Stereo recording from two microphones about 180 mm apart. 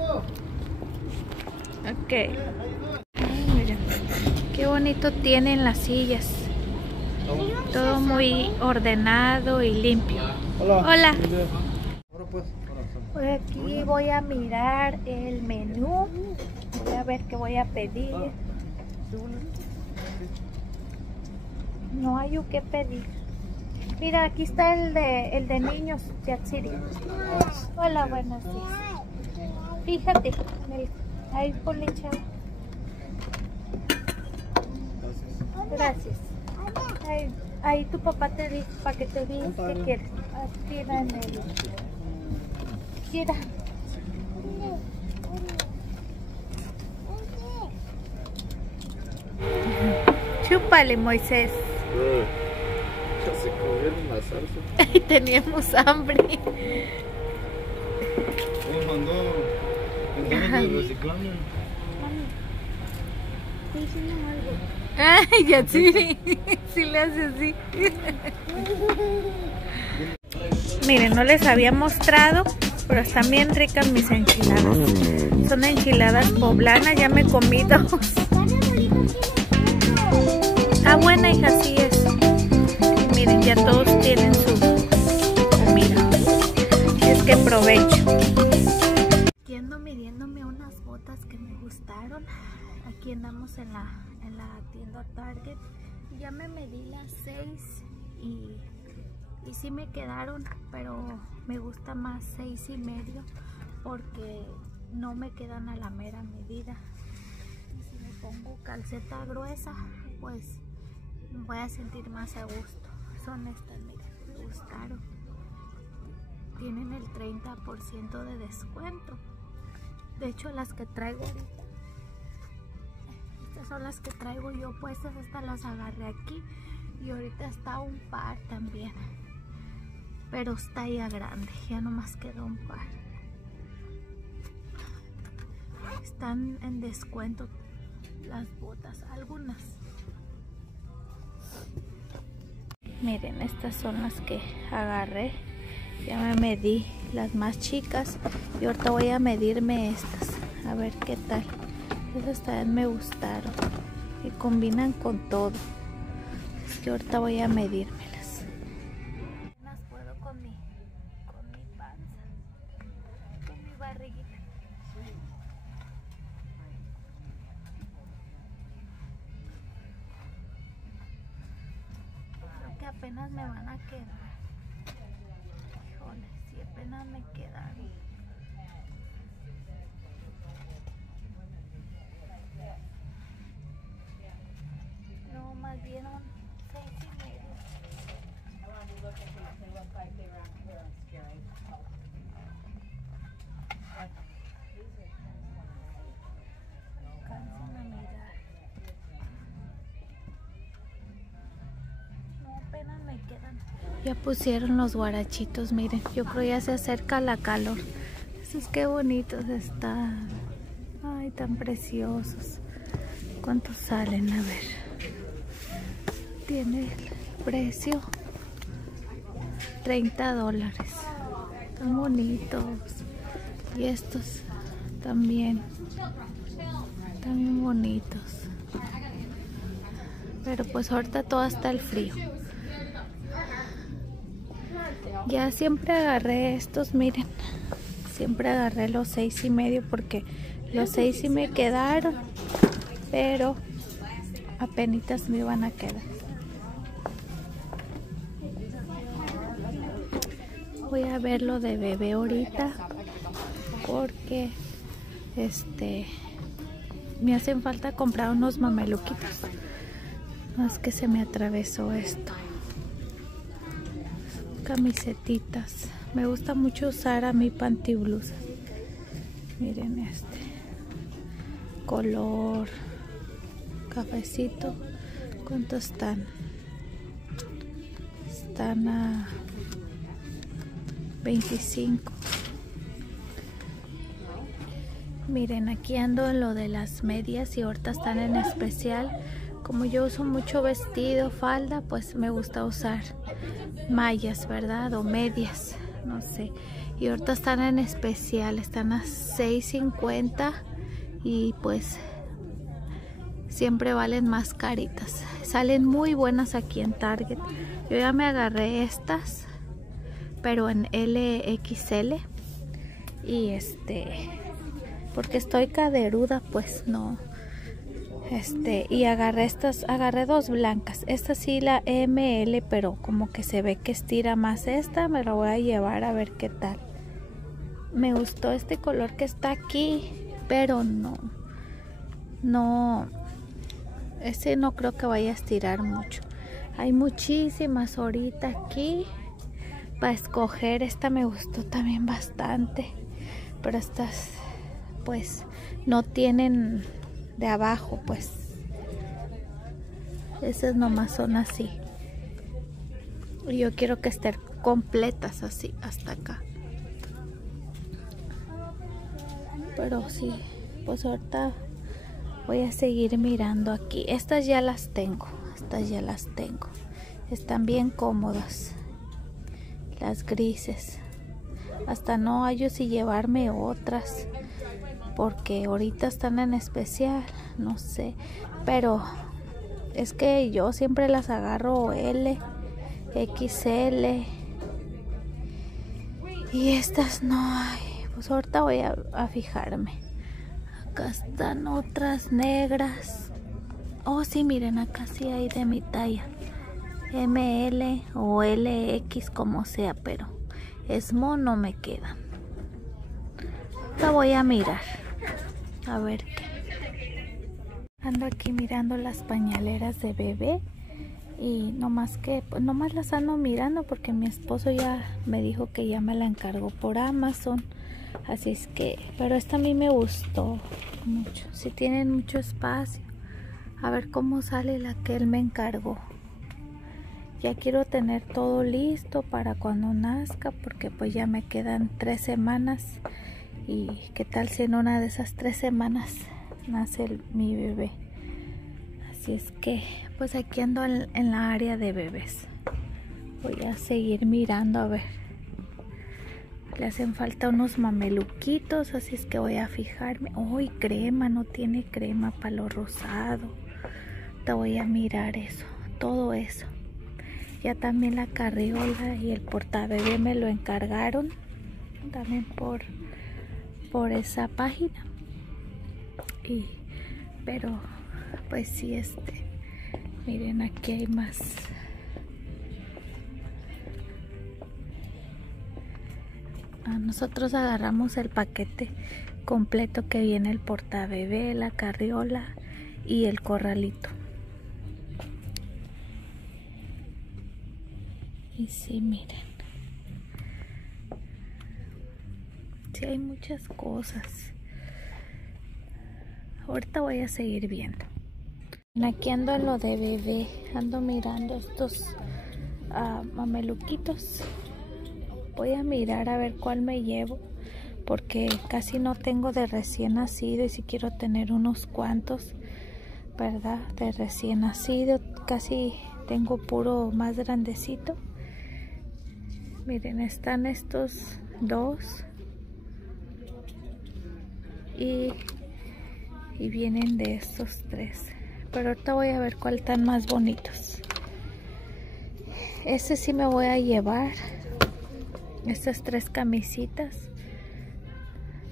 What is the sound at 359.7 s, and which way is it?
A woman's voice, 25° right (ahead or behind).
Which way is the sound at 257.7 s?
Centre (ahead or behind).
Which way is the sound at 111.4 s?
5° left (ahead or behind).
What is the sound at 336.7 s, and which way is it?
Speech, 10° left (ahead or behind).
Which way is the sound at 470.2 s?
25° left (ahead or behind).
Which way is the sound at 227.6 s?
Centre (ahead or behind).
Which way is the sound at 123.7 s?
10° right (ahead or behind).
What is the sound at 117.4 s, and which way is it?
A woman's voice, 5° left (ahead or behind).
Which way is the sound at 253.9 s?
5° right (ahead or behind).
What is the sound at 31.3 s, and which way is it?
Speech, 5° left (ahead or behind).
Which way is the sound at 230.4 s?
5° right (ahead or behind).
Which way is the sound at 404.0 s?
5° left (ahead or behind).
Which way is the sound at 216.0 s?
10° left (ahead or behind).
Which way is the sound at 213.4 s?
10° left (ahead or behind).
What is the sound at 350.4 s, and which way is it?
Speech, 15° left (ahead or behind).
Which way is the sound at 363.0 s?
5° left (ahead or behind).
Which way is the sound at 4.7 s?
15° left (ahead or behind).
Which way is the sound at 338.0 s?
10° right (ahead or behind).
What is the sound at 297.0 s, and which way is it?
Speech, 5° left (ahead or behind).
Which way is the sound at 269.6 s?
10° right (ahead or behind).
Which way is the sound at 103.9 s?
Centre (ahead or behind).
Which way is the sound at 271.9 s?
Centre (ahead or behind).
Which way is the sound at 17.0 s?
10° left (ahead or behind).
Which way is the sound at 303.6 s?
Centre (ahead or behind).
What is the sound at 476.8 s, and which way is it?
A woman's voice, 20° left (ahead or behind).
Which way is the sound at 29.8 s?
5° left (ahead or behind).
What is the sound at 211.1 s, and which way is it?
A woman's voice, 10° left (ahead or behind).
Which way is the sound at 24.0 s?
15° left (ahead or behind).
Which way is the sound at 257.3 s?
5° right (ahead or behind).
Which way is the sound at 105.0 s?
5° left (ahead or behind).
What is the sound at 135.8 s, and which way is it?
Speech, 5° left (ahead or behind).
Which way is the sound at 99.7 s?
5° left (ahead or behind).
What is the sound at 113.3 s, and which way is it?
Speech, 15° right (ahead or behind).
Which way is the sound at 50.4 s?
15° left (ahead or behind).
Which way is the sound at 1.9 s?
10° left (ahead or behind).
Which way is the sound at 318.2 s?
Centre (ahead or behind).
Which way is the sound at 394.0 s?
5° left (ahead or behind).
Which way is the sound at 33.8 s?
55° left (ahead or behind).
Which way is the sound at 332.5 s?
Centre (ahead or behind).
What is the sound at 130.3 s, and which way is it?
A woman's voice, 5° left (ahead or behind).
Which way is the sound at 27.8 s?
5° left (ahead or behind).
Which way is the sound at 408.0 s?
15° left (ahead or behind).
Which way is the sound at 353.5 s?
Centre (ahead or behind).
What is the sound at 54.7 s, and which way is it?
A woman's voice, 25° left (ahead or behind).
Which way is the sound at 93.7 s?
5° left (ahead or behind).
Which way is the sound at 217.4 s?
Centre (ahead or behind).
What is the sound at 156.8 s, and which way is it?
Speech, centre (ahead or behind).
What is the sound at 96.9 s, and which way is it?
Music, 20° right (ahead or behind).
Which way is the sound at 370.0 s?
Centre (ahead or behind).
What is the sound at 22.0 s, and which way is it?
Speech, 15° left (ahead or behind).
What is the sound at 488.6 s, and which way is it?
Speech, 30° left (ahead or behind).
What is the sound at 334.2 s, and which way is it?
Speech, centre (ahead or behind).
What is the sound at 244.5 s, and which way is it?
Speech, 5° right (ahead or behind).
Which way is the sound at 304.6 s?
Centre (ahead or behind).